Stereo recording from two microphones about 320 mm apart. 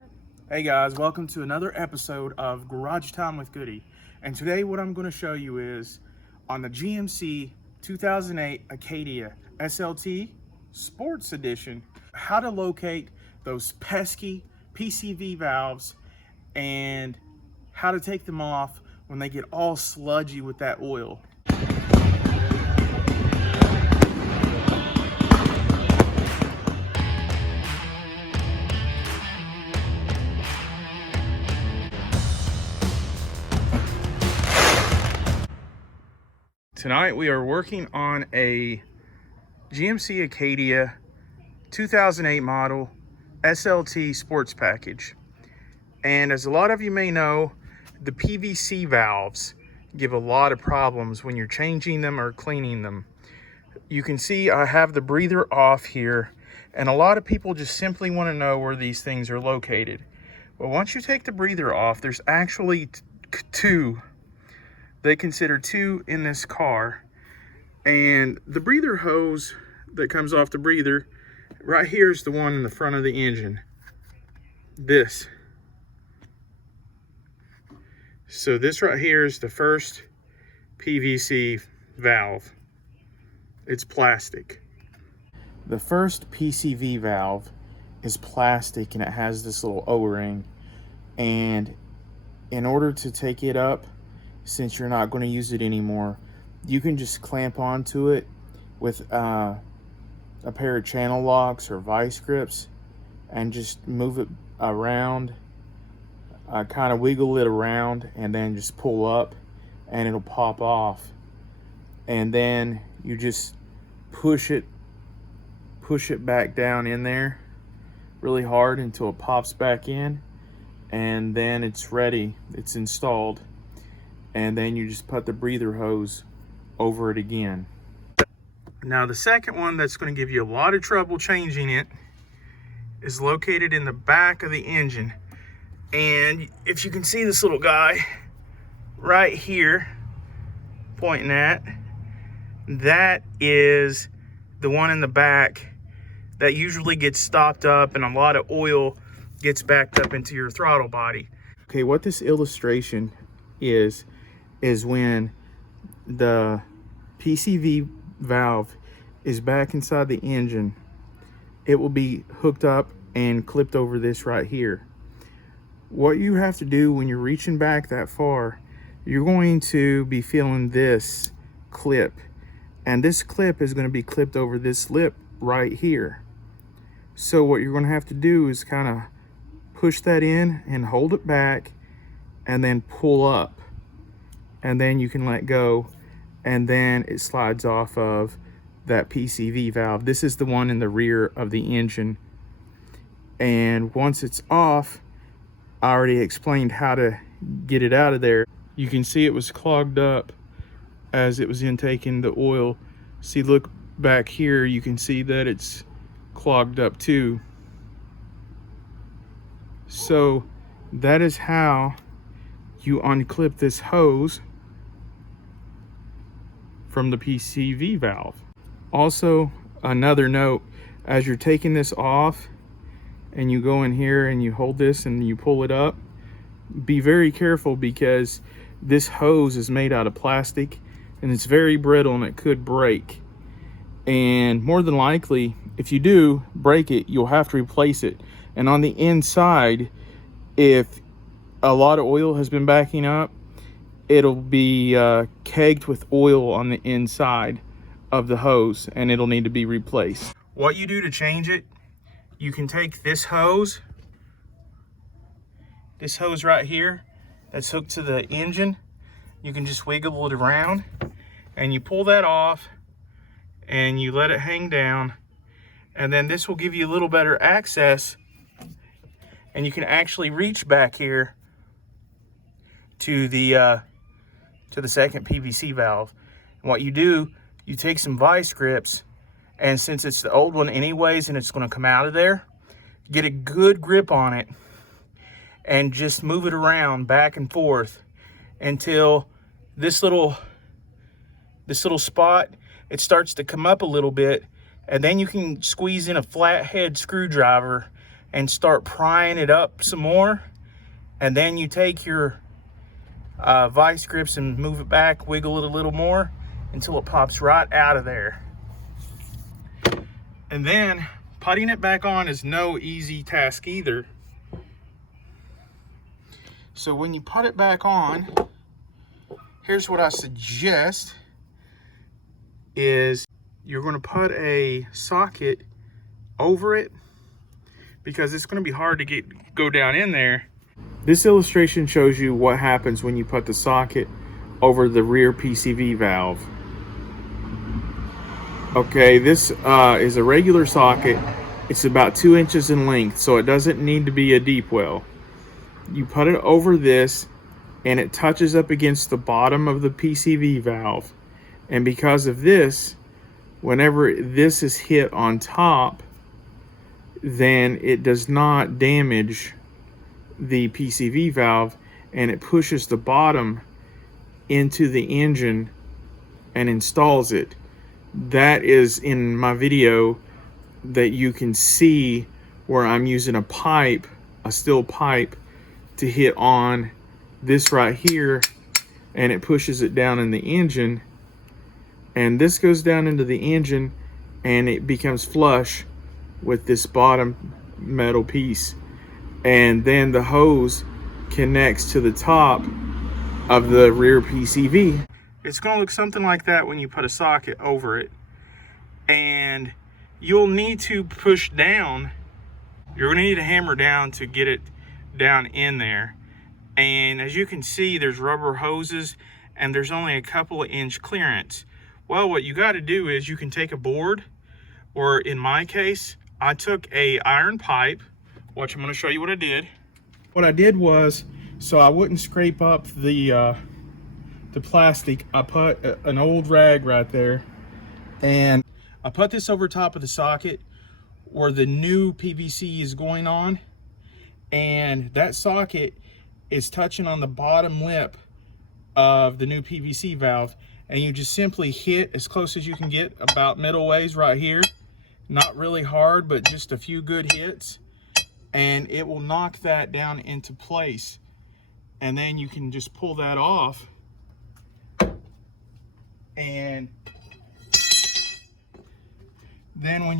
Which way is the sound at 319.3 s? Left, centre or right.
Centre.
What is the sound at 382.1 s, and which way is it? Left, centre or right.
Speech, centre.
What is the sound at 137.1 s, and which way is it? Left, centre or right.
Speech, centre.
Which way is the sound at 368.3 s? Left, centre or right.
Centre.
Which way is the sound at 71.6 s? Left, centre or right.
Left.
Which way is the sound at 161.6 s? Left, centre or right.
Centre.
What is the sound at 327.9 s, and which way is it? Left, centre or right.
Speech, centre.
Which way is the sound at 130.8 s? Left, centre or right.
Centre.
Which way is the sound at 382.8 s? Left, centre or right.
Centre.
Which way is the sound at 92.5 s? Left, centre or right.
Centre.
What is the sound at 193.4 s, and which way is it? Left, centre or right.
Speech, centre.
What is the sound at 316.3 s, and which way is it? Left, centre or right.
Speech, centre.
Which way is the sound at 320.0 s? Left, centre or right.
Centre.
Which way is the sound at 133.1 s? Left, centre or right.
Centre.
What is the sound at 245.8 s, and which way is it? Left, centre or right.
Speech, centre.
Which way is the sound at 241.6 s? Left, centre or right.
Centre.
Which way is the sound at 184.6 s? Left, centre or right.
Centre.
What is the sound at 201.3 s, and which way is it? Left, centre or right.
Speech, centre.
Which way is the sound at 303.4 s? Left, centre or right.
Centre.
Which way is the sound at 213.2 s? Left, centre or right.
Centre.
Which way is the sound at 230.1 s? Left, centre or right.
Centre.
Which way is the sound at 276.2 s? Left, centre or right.
Centre.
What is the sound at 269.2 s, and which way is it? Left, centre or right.
Speech, centre.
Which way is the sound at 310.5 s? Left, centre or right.
Centre.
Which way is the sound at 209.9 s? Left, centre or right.
Centre.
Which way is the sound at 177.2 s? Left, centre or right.
Centre.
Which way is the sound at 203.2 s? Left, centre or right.
Centre.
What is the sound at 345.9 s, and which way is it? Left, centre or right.
Speech, centre.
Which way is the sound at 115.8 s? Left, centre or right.
Centre.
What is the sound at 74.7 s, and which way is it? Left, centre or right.
A man's voice, centre.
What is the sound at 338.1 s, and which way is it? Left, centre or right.
Vehicle, centre.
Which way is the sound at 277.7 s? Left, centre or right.
Centre.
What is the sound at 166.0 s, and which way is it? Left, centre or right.
Speech, centre.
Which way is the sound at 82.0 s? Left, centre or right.
Left.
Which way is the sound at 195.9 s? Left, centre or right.
Centre.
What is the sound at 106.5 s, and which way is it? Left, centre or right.
Speech, centre.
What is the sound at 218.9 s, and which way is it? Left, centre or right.
Speech, centre.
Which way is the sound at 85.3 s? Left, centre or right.
Centre.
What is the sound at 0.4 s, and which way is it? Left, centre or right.
Speech, centre.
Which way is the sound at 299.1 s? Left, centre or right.
Centre.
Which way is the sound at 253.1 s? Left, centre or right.
Centre.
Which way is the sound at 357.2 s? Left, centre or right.
Centre.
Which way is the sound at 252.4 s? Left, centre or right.
Centre.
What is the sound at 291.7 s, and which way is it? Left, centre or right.
Speech, centre.